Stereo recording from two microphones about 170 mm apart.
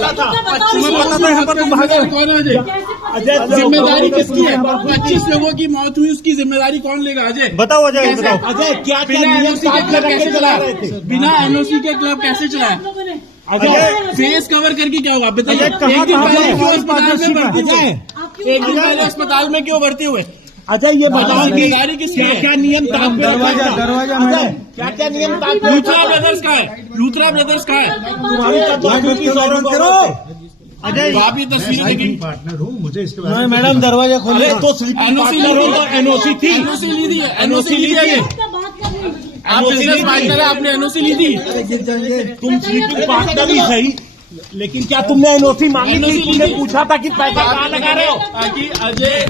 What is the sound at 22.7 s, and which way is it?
A man's voice, 40° right (ahead or behind).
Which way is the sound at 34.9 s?
40° right (ahead or behind).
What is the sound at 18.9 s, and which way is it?
A man's voice, 30° right (ahead or behind).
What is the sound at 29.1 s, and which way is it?
A man's voice, 30° left (ahead or behind).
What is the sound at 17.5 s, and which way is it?
Speech, 70° right (ahead or behind).